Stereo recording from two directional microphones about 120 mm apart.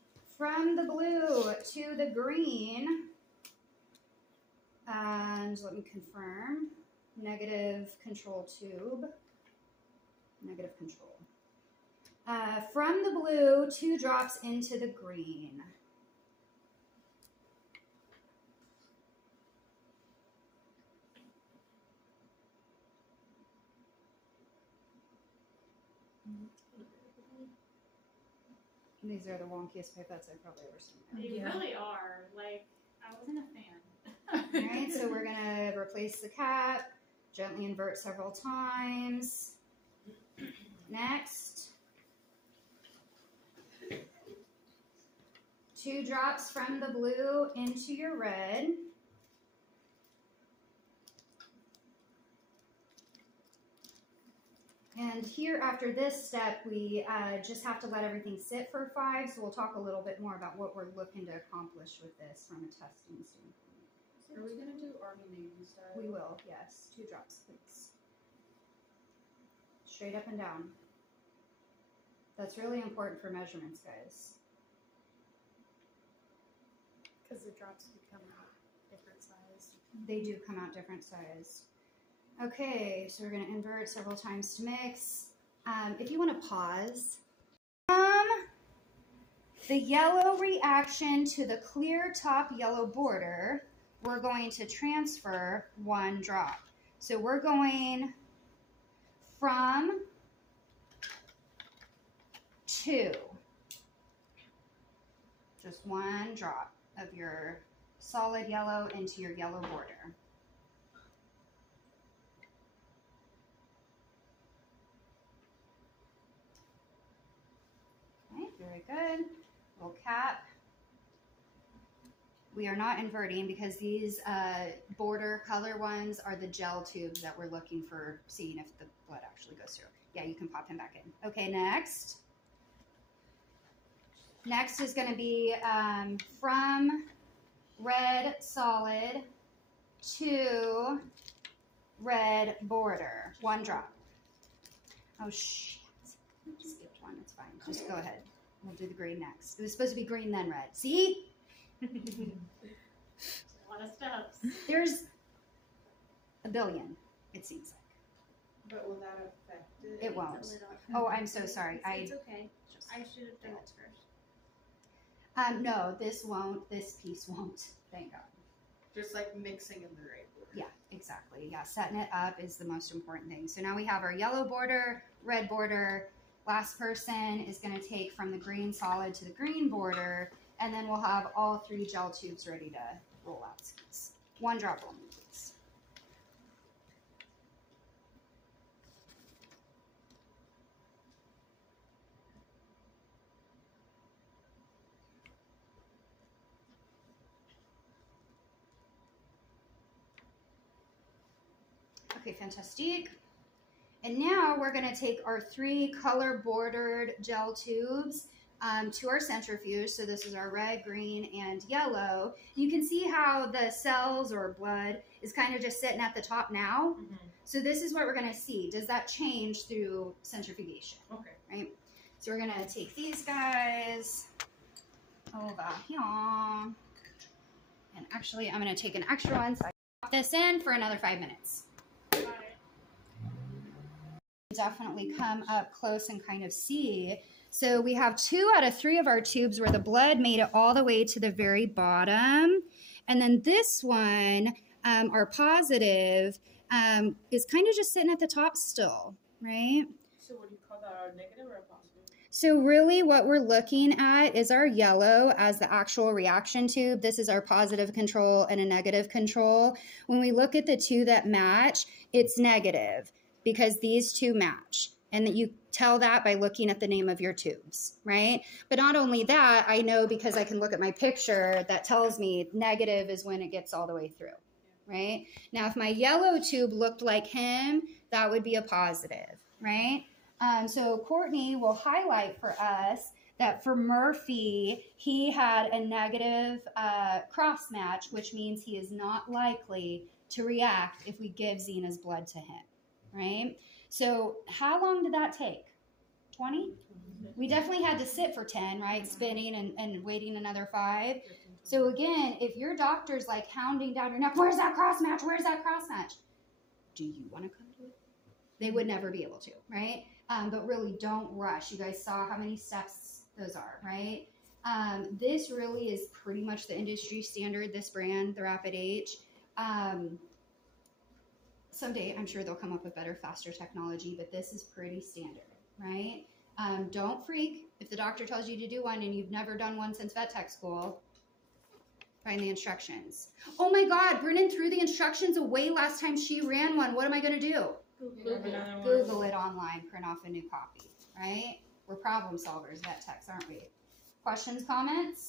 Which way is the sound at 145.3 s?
20° right (ahead or behind).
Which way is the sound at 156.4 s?
20° right (ahead or behind).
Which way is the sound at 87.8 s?
25° right (ahead or behind).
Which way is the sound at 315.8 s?
35° right (ahead or behind).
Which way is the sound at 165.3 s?
25° right (ahead or behind).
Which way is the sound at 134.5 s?
20° right (ahead or behind).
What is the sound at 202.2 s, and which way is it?
Speech, 25° right (ahead or behind).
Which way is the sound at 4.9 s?
20° right (ahead or behind).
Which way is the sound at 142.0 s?
25° right (ahead or behind).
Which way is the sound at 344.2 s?
30° right (ahead or behind).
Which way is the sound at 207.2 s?
30° right (ahead or behind).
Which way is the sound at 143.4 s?
25° right (ahead or behind).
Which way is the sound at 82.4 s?
20° right (ahead or behind).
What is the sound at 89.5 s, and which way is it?
A woman's voice, 15° right (ahead or behind).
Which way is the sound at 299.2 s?
50° right (ahead or behind).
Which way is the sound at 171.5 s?
25° right (ahead or behind).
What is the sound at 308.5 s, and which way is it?
A woman's voice, 35° right (ahead or behind).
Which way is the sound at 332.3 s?
30° right (ahead or behind).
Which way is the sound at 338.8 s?
30° right (ahead or behind).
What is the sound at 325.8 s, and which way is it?
A woman's voice, 35° right (ahead or behind).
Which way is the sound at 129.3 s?
25° right (ahead or behind).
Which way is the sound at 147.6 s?
25° right (ahead or behind).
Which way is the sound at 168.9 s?
25° right (ahead or behind).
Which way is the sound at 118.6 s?
20° right (ahead or behind).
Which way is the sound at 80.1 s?
15° right (ahead or behind).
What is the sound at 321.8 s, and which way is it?
A woman's voice, 30° right (ahead or behind).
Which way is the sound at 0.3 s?
20° right (ahead or behind).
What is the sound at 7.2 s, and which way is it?
A woman's voice, 20° right (ahead or behind).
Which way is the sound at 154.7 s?
20° right (ahead or behind).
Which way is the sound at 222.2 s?
30° right (ahead or behind).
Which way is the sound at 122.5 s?
15° right (ahead or behind).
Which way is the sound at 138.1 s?
25° right (ahead or behind).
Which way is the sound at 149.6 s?
30° right (ahead or behind).